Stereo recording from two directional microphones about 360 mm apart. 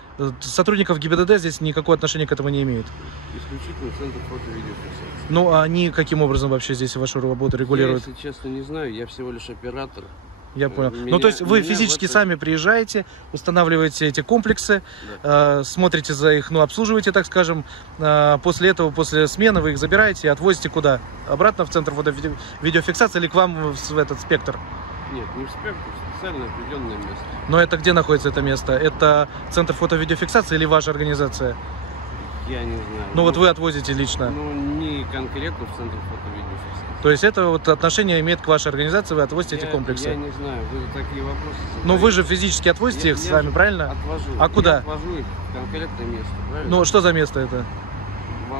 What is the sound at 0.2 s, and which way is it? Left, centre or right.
Speech, centre.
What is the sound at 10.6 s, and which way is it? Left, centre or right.
Speech, centre.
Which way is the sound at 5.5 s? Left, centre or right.
Centre.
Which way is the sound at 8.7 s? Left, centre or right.
Centre.